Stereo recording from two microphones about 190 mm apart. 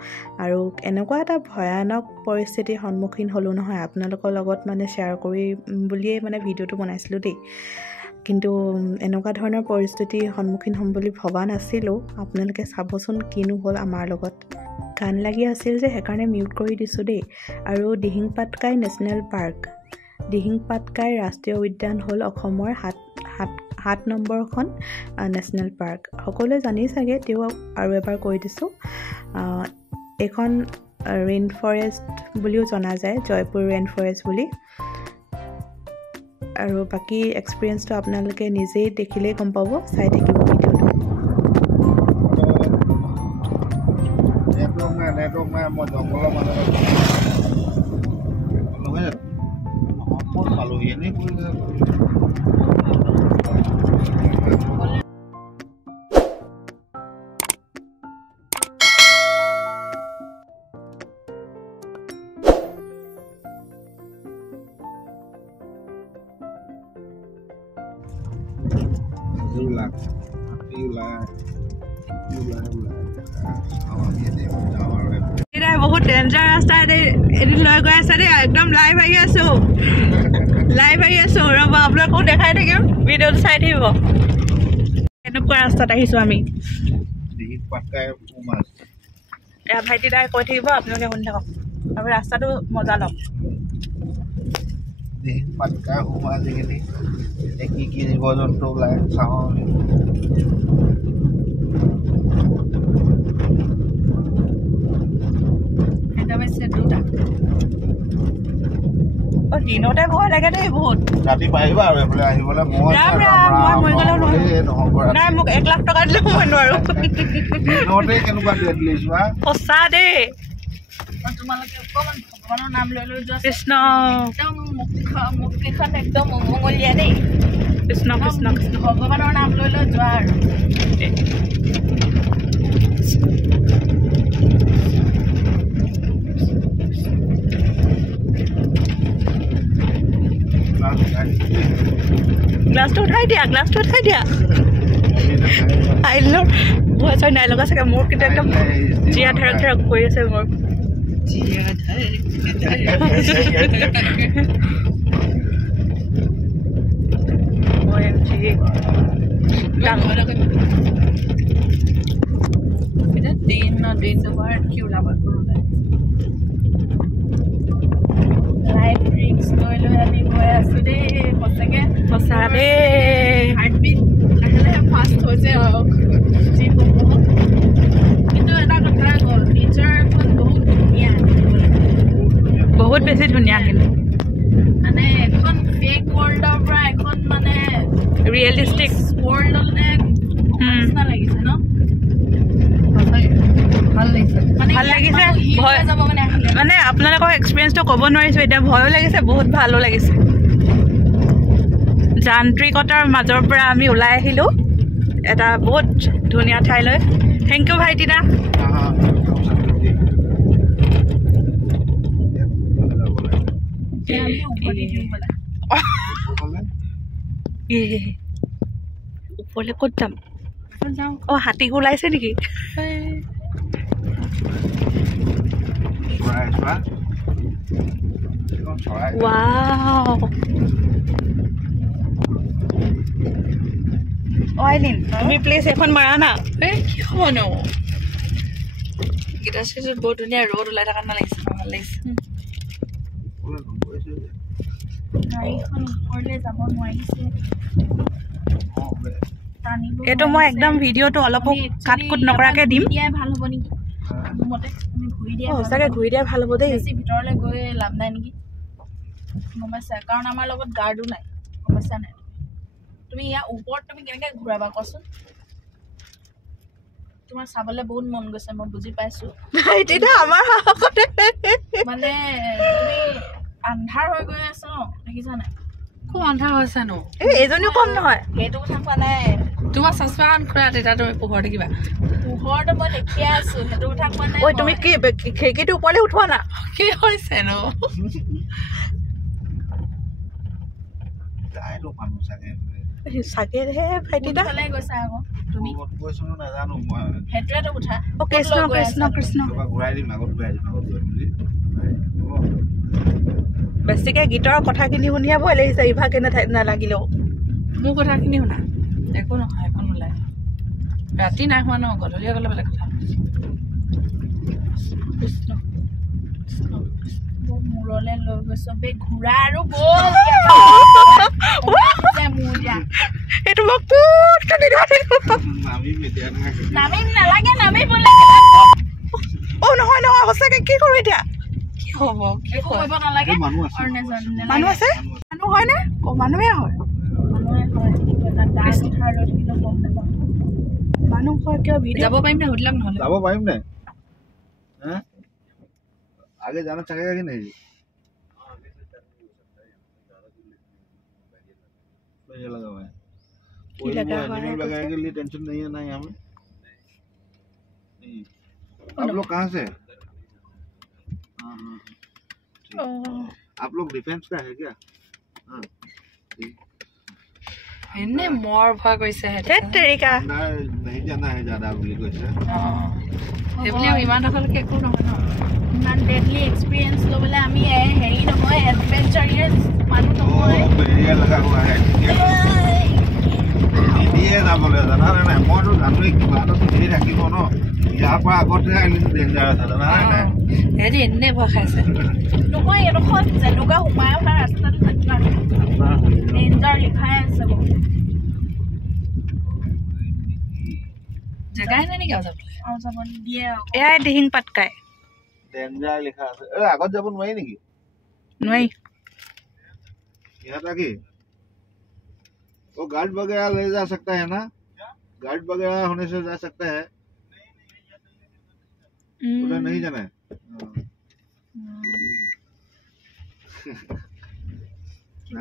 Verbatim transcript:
আৰু এনেকুৱা এটা ভয়ানক পৰিস্থিতিৰ সন্মুখীন হ'লোঁ নহয়, আপোনালোকৰ লগত মানে শ্বেয়াৰ কৰি বুলিয়ে মানে ভিডিঅ'টো বনাইছিলোঁ দেই। কিন্তু এনেকুৱা ধৰণৰ পৰিস্থিতিৰ সন্মুখীন হ'ম বুলি ভবা নাছিলোঁ। আপোনালোকে চাবচোন কিনো হ'ল আমাৰ লগত। গান লাগি আছিল যে সেইকাৰণে মিউট কৰি দিছোঁ দেই। আৰু দিহিং পাটকাই নেশ্যনেল পাৰ্ক, দিহিং পাটকাই ৰাষ্ট্ৰীয় উদ্যান হ'ল অসমৰ সাত সাত সাত নম্বৰখন নেশ্যনেল পাৰ্ক। সকলোৱে জানি চাগে, তেওঁ আৰু এবাৰ কৈ দিছোঁ। এইখন ৰেইন ফৰেষ্ট বুলিও জনা যায়, জয়পুৰ ৰেইন ফৰেষ্ট বুলি। আৰু বাকী এক্সপিৰিয়েঞ্চটো আপোনালোকে নিজেই দেখিলেই গম পাব, চাই থাকিব ভিডিঅ'টো। You like, you like, you like, এটা বহুত ডেঞ্জাৰ ৰাস্তা এদিন লৈ গৈ আছে দেই। একদম লাইভ আহি আছো, লাইভ আহি আছো। ৰ'ব আপোনালোকো দেখাই থাকিম, ভিডিঅ'টো চাই থাকিব। এনেকুৱা ৰাস্তাত আহিছোঁ আমি। এয়া ভাইটি দাই কৈ থাকিব, আপোনালোকে শুনি থাকক। আৰু ৰাস্তাটো মজা লওক। দিহিং পাটকাই সোমা আজিকালি কি কি জীৱ জন্তু ওলাই চাওঁ। দিনতে ভয় লাগে দেই বহুত। ৰাতি পাৰিবা আৰু এইফালে আহিবলৈ? নাই, মোক এক লাখ টকা দিলে মই নোৱাৰো। দিনতে কেনেকুৱা সঁচা দেই। তোমালোকে অকণমান ভগৱানৰ নাম লৈ লৈ যোৱা। কৃষ্ণ, একদম মুখকেইখন একদম অমংগলীয়া দেই। কৃষ্ণ কৃষ্ণ কৃষ্ণ, ভগৱানৰ নাম লৈ লৈ যোৱা আৰু। গ্লাছটো উঠাই দিয়া, গ্লাছটো উঠাই দিয়া। আহিলোঁ ভয় চয় নাই লগা চাগে মোৰ, কিন্তু একদম জীয়া ধৰক ধৰক কৰি আছে মোৰ। লাইফ ৰিস্ক লৈ লৈ আমি গৈ আছো দেই। সঁচাকে সঁচা দেই। হাৰ্টবিট লাহে ফাষ্ট হৈছে আৰু যি হ'ব। কিন্তু এটা কথা গ'ল, নেচাৰখন বহুত ধুনীয়া, বহুত বেছি ধুনীয়া। কিন্তু মানে এখন ফেক ৱৰ্ল্ডৰ পৰা এখন মানে ৰিয়েলিষ্টিক ৱৰ্ল্ডলে নিচিনা লাগিছে ন? ভাল লাগিছে। মানে আপোনালোকৰ এক্সপিৰিয়েঞ্চটো ক'ব নোৱাৰিছোঁ এতিয়া। ভয়ো লাগিছে, বহুত ভালো লাগিছে। যান্ত্ৰিকতাৰ মাজৰ পৰা আমি ওলাই আহিলোঁ এটা বহুত ধুনীয়া ঠাইলৈ। Thank you ভাইটিদা। ওপৰলৈ ক'ত যাম? অ হাতী ওলাইছে নেকি wow Oilin তুমি প্লিজ এখন মাৰা না এ কি হনো কিটা সে বহুত দুনিয়া রোড ওলাই থাকা না লাগিছে ভাল লাগিছে গাড়ীখন ওপৰলে যাব নোৱাৰিছে এটো মই একদম ভিডিওটো অলপ কাট কুট নকৰাকে দিম দিয়াই ভাল হ'ব নেকি মতে আমি ঘুৰি দিয়া হসাকে ঘুৰি দিয়া ভাল হ'ব দেই বেছি ভিতৰলে গৈ লাভ নাই নেকি সমস্যা কাৰণ আমাৰ লগত গাৰ্ডো নাই সমস্যা নাই তুমি ইয়া ওপৰত তুমি কেনেকৈ ঘূৰাবা কচোন তোমাৰ চাবলে বহুত মন গৈছে মই বুজি পাইছো এইটা আমাৰ হাতে মানে তুমি আন্ধাৰ হৈ গৈ আছো ন দেখিছা নাই খুব আন্ধাৰ হৈছে ন এই এজনী কম নহয় সেইটো কথা কোৱা নাই তোমাৰ সসপান খুৰা এটা তুমি পোহৰ দেখিবা পোহৰটো মই দেখি আছো সেইটো কথা কোৱা নাই ঐ তুমি কি খিৰকিটো ওপৰলে উঠোৱা না কি হৈছে ন তাইলো মানুহ চাগে সাকে হে ফাইটিটা চলে গৈছা আকৌ তুমি কৈছনো না জানো মই হেটৰেটো উঠা ও কৃষ্ণ কৃষ্ণ কৃষ্ণ ঘুৰাই দিম আগত ঘুৰাই দিম আগত বুলি বেছিকে গীতৰ কথাখিনি শুনিয়া ভয় লাগিছে ইভা কেনে না লাগিলো মোৰ কথাখিনি শুনা একো নহয় একো নলাই ৰাতি নাই হোৱা ন গধূলি গলে বেলেগ কথা কৃষ্ণ কৃষ্ণ মুৰলে লৈ গৈছো বে ঘুৰা আৰু গল যে মুৰিয়া এটো মোক কোট কাটি দাতে নামি মিডিয়া না নামি নালাগে নামি বলে ও নহয় নহয় হসকে কি কৰি দিয়া কি হ'ব কি কৰিব নালাগে মানুহ আছে মানুহ হয় না ও মানুহে হয় মানুহে হয় এটা ডান্স খালো কিন্তু কম না মানুহ হয় কিয় ভিডিও যাব পাৰিম না হডলাক নহলে যাব পাৰিম না হ্যাঁ आगे जाना चाहेगा कि नहीं ये लगा हुआ है कोई एनिमल लगाने के लिए टेंशन नहीं है ना यहाँ में नहीं आप लोग कहाँ से आप लोग डिफेंस का है क्या हाँ इन्हें मोर भाग वैसे है तरीका नहीं जाना है ज़्यादा बोली कुछ ये बोले विमान रखल के कौन होना मान डेडली एक्सपीरियंस लो बोले आमी है हेरी न होय एडवेंचरस मानु न होय ये लगा हुआ है ये ना बोले जाना ना মই তো জানোই কিবা তো ধৰি ৰাখিব ন ইয়াৰ পৰা আগতে আইলি ডেঞ্জাৰ আছে জানা না হেৰি এনে ভয় খাইছে নহয় এৰখন জেনুকা হুমায় অহা ৰাস্তাটো থাকিলা ডেঞ্জাৰ লিখাই আছে জেগাই নাই নেকি যাব আও যাব দিয়ে এয়া দিহিং পাটকাই डेंजर लिखा আছে এ আগত যাব নোৱাৰি নেকি নোৱাৰি ইয়াটা কি वो गार्ड वगैरह ले जा सकता है ना गार्ड वगैरह होने से जा सकता है उधर नहीं जाना है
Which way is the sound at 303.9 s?
25° left (ahead or behind).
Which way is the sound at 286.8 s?
60° right (ahead or behind).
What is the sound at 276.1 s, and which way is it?
Speech, 65° right (ahead or behind).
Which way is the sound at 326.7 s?
25° right (ahead or behind).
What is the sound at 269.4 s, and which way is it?
Speech, 20° left (ahead or behind).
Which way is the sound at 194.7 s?
15° right (ahead or behind).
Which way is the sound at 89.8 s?
20° left (ahead or behind).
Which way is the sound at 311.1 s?
60° right (ahead or behind).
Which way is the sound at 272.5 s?
30° left (ahead or behind).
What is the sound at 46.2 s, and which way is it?
Speech, 50° right (ahead or behind).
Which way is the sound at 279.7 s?
60° right (ahead or behind).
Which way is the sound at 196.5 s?
15° right (ahead or behind).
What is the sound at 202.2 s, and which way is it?
Speech, 10° right (ahead or behind).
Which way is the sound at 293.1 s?
20° left (ahead or behind).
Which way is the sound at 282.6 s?
30° right (ahead or behind).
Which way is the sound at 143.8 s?
20° right (ahead or behind).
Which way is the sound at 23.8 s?
10° left (ahead or behind).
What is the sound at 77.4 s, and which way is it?
Speech, 15° left (ahead or behind).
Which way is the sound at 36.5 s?
15° left (ahead or behind).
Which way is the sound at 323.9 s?
15° right (ahead or behind).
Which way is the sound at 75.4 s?
5° left (ahead or behind).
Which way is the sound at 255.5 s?
10° left (ahead or behind).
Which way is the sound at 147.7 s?
15° right (ahead or behind).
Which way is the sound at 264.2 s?
40° right (ahead or behind).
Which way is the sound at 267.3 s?
40° right (ahead or behind).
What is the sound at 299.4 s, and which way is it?
Speech, 35° left (ahead or behind).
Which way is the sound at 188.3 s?
5° right (ahead or behind).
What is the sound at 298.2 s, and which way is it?
Speech, 15° left (ahead or behind).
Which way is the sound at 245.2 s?
40° right (ahead or behind).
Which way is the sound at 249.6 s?
15° right (ahead or behind).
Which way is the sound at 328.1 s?
Centre (ahead or behind).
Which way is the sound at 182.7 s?
10° right (ahead or behind).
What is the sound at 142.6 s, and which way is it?
Speech, 10° right (ahead or behind).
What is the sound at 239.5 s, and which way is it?
Speech, 50° right (ahead or behind).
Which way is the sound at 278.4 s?
30° right (ahead or behind).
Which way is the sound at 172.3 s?
Centre (ahead or behind).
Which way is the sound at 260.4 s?
35° right (ahead or behind).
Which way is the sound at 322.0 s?
10° right (ahead or behind).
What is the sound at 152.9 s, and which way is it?
Speech, 5° right (ahead or behind).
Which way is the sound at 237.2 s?
55° right (ahead or behind).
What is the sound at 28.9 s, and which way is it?
Music, 15° left (ahead or behind).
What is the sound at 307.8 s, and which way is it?
Speech, 60° right (ahead or behind).